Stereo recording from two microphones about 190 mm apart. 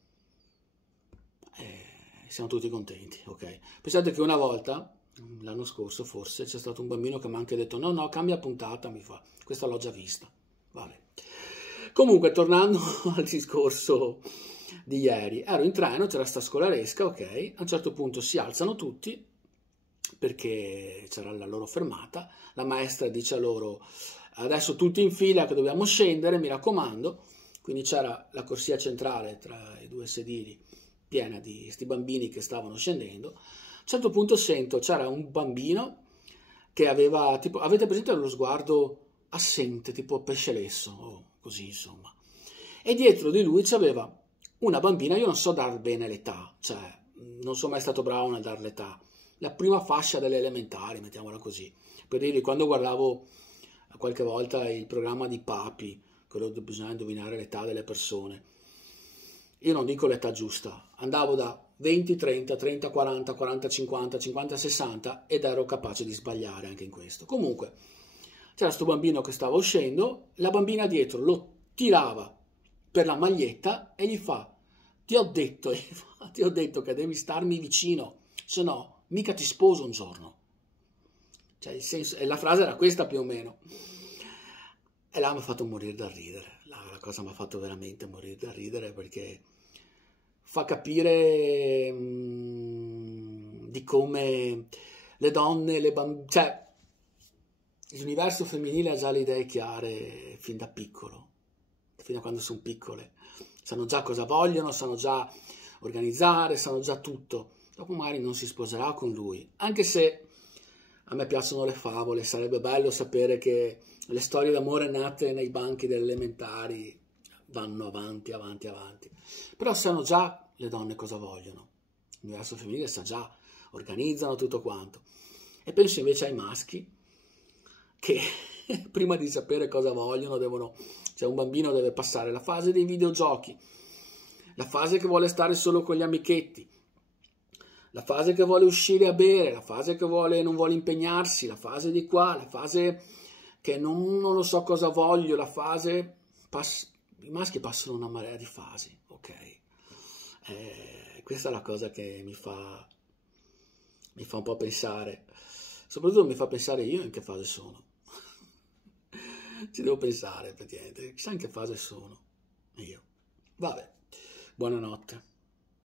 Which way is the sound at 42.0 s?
10° right (ahead or behind).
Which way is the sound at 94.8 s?
15° right (ahead or behind).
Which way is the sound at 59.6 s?
15° right (ahead or behind).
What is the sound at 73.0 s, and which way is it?
Speech, 15° right (ahead or behind).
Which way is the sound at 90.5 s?
15° right (ahead or behind).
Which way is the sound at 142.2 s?
10° right (ahead or behind).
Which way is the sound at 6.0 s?
15° right (ahead or behind).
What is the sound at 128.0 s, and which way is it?
Speech, 10° right (ahead or behind).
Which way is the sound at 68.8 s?
15° right (ahead or behind).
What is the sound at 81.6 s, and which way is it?
Speech, 15° right (ahead or behind).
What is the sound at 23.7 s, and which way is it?
Speech, 15° right (ahead or behind).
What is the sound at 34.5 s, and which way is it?
Speech, 10° right (ahead or behind).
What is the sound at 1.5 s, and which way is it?
Speech, 15° right (ahead or behind).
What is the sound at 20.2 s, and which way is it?
Speech, 15° right (ahead or behind).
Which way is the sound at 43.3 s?
10° right (ahead or behind).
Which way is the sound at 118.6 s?
15° right (ahead or behind).